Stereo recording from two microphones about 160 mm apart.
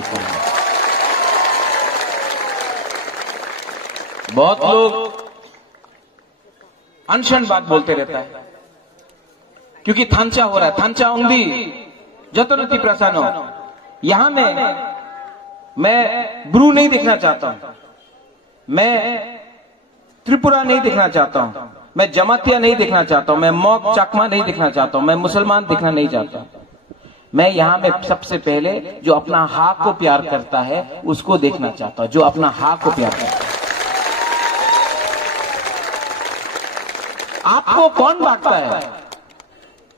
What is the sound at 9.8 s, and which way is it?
A man's voice, 35° right (ahead or behind).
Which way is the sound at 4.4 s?
35° right (ahead or behind).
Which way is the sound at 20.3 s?
35° right (ahead or behind).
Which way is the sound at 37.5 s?
35° right (ahead or behind).